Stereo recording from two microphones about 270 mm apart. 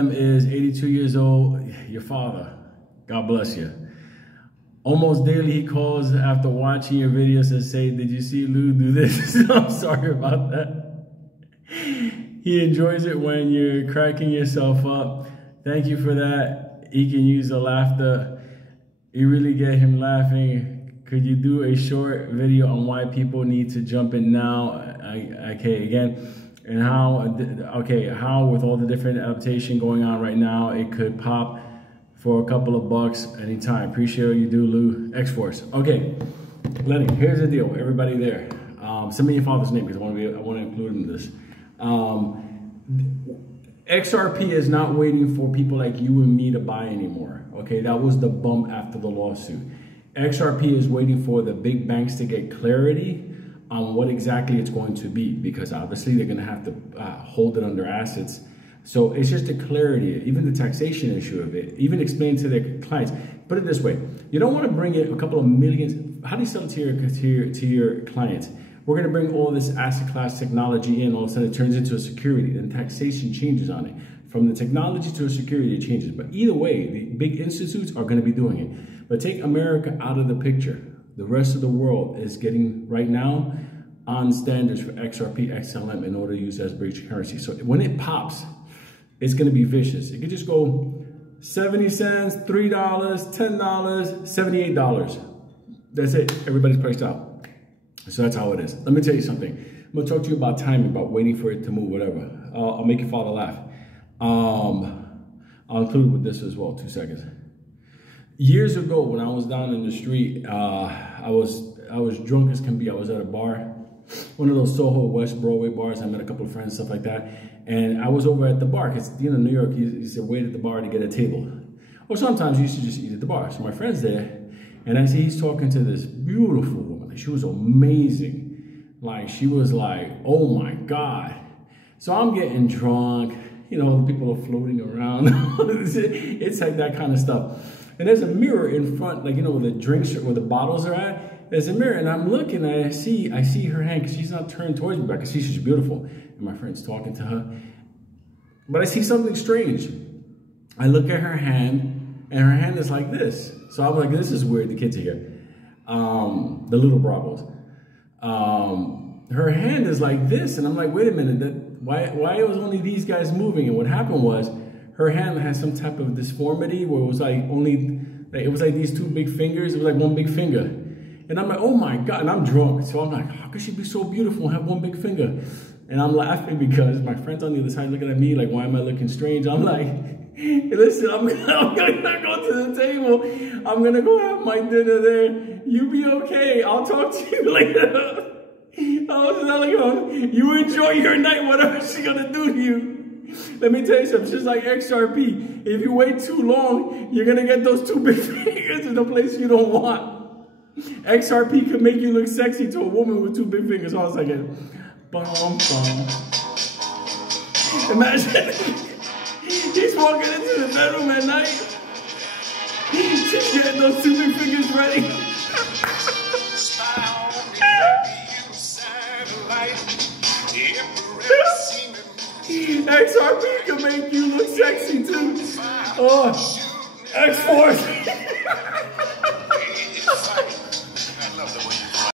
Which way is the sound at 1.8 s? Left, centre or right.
Centre.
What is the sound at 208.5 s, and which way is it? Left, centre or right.
Speech, right.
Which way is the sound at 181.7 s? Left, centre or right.
Left.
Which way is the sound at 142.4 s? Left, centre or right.
Centre.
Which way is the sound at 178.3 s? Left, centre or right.
Centre.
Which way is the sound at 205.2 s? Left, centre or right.
Right.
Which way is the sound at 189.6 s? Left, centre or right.
Centre.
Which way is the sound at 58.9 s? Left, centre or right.
Centre.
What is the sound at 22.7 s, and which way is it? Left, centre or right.
Speech, left.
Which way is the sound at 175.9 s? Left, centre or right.
Centre.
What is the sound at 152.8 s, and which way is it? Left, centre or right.
Speech, centre.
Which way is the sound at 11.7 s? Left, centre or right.
Left.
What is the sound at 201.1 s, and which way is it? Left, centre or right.
Speech, centre.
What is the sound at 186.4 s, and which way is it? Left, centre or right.
Music, centre.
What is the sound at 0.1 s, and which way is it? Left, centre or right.
Speech, left.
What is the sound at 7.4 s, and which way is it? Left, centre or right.
Speech, centre.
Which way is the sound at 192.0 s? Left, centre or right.
Centre.